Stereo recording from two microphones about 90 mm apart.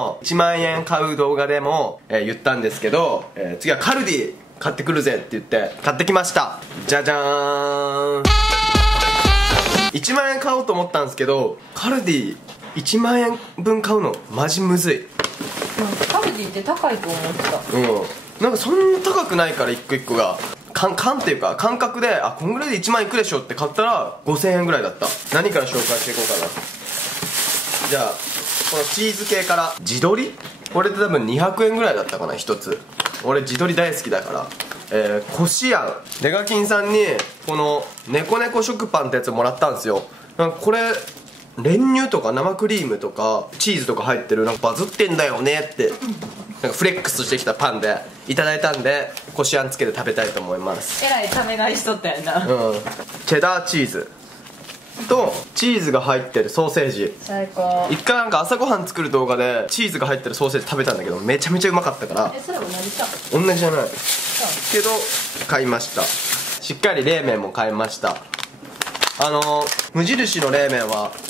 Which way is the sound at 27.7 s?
15° right (ahead or behind).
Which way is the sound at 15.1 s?
25° right (ahead or behind).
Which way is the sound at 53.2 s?
10° right (ahead or behind).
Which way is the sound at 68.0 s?
5° left (ahead or behind).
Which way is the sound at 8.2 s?
Centre (ahead or behind).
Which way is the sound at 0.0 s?
10° right (ahead or behind).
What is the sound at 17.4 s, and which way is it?
Speech, 20° right (ahead or behind).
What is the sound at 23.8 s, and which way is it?
Speech, 10° right (ahead or behind).